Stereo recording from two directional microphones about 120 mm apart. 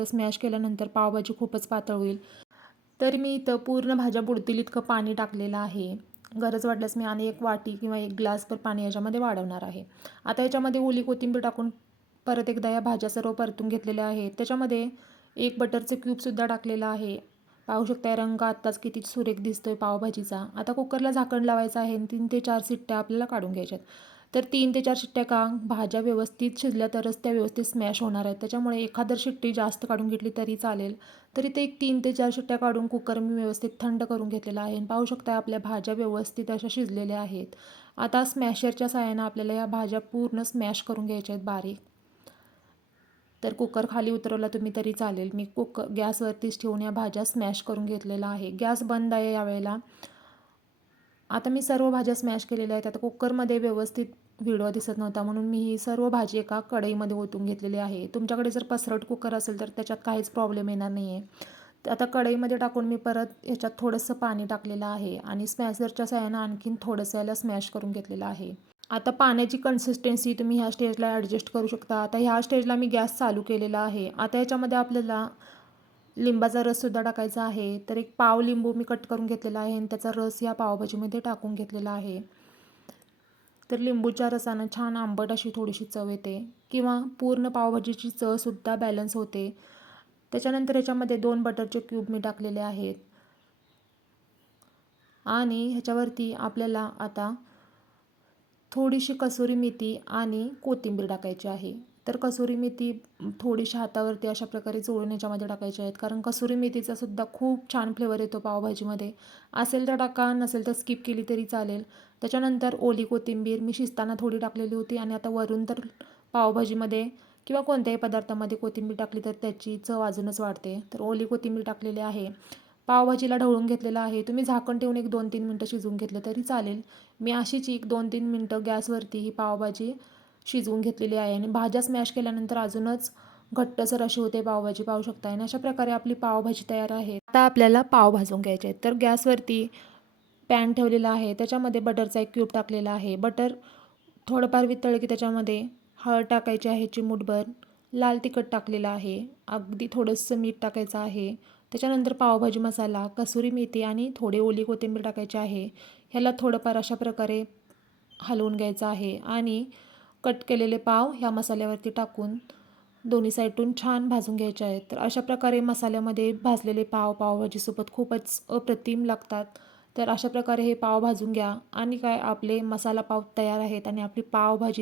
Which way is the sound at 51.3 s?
30° right (ahead or behind).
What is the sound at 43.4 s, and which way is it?
Speech, 30° right (ahead or behind).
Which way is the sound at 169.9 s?
40° right (ahead or behind).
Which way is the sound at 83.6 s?
20° right (ahead or behind).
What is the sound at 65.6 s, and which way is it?
A woman's voice, 30° right (ahead or behind).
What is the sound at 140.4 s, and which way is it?
A woman's voice, 50° right (ahead or behind).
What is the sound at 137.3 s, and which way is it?
Speech, 90° right.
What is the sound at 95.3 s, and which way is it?
Speech, 30° right (ahead or behind).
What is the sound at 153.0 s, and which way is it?
Speech, 50° right (ahead or behind).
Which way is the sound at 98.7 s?
25° right (ahead or behind).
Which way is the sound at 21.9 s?
40° right (ahead or behind).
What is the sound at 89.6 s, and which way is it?
Speech, 20° right (ahead or behind).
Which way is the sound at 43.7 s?
35° right (ahead or behind).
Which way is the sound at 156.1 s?
45° right (ahead or behind).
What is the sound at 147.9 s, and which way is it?
A woman's voice, 50° right (ahead or behind).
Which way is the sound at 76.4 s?
25° right (ahead or behind).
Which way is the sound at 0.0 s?
50° right (ahead or behind).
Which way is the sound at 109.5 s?
35° right (ahead or behind).